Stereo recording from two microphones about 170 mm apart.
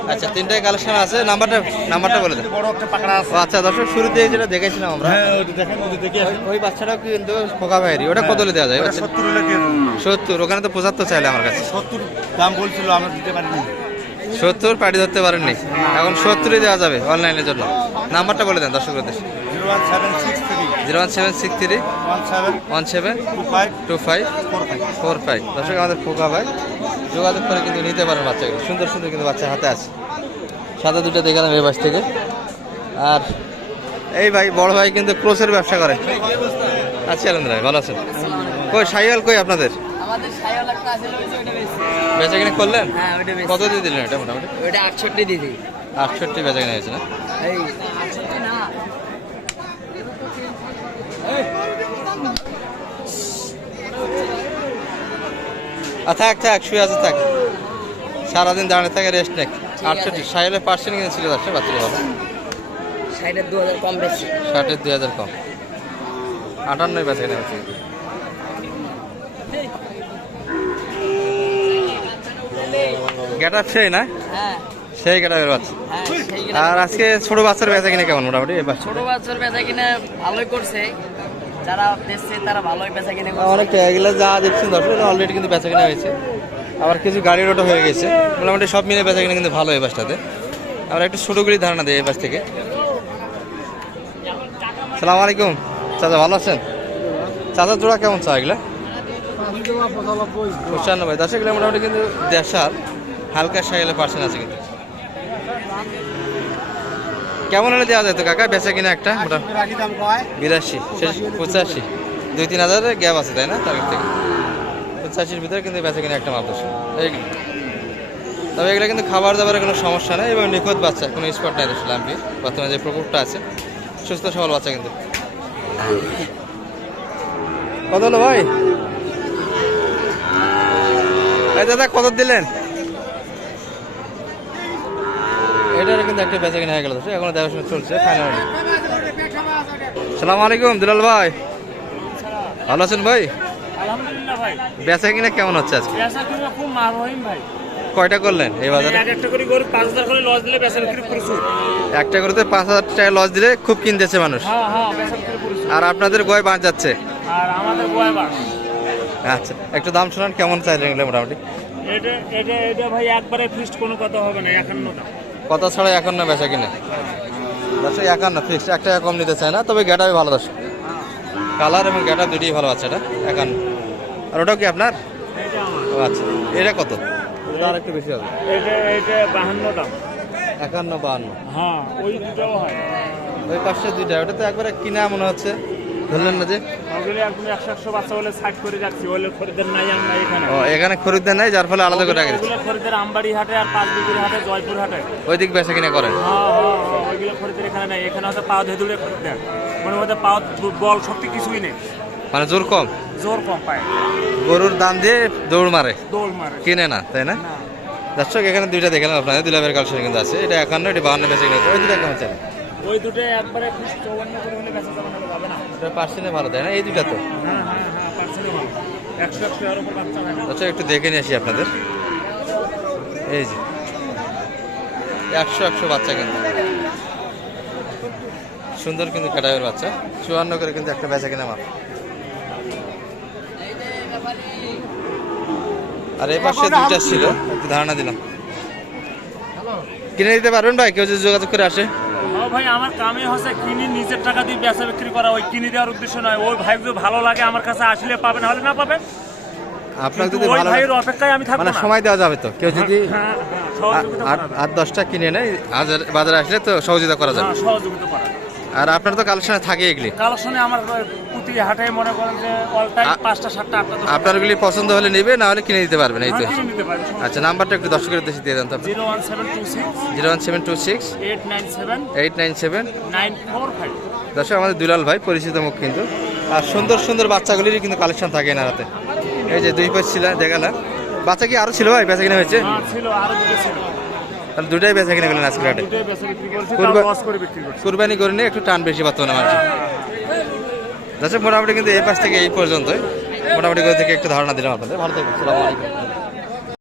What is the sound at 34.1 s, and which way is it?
Speech, 15° right (ahead or behind).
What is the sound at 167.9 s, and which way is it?
Speech, 15° right (ahead or behind).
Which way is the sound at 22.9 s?
Centre (ahead or behind).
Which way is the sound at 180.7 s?
15° right (ahead or behind).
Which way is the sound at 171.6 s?
10° right (ahead or behind).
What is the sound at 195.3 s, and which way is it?
A man's voice, 10° right (ahead or behind).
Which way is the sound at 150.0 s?
50° right (ahead or behind).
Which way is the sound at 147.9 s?
5° right (ahead or behind).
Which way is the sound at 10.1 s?
Centre (ahead or behind).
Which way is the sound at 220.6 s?
10° right (ahead or behind).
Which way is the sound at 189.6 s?
55° left (ahead or behind).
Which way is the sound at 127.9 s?
10° right (ahead or behind).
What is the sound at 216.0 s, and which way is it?
A man's voice, 5° right (ahead or behind).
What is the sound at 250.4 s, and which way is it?
A man's voice, centre (ahead or behind).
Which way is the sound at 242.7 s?
5° left (ahead or behind).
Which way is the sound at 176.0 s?
10° right (ahead or behind).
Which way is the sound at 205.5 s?
5° right (ahead or behind).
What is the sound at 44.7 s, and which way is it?
Speech, 55° right (ahead or behind).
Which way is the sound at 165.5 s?
10° right (ahead or behind).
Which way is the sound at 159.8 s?
15° right (ahead or behind).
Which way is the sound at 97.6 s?
10° right (ahead or behind).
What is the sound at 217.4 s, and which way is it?
Speech, 65° left (ahead or behind).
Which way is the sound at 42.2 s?
5° right (ahead or behind).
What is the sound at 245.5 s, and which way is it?
A man's voice, 10° left (ahead or behind).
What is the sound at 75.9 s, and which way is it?
A man's voice, centre (ahead or behind).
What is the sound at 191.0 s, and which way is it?
A man's voice, 20° right (ahead or behind).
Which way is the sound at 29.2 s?
15° right (ahead or behind).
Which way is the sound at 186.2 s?
10° left (ahead or behind).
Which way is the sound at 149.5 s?
70° right (ahead or behind).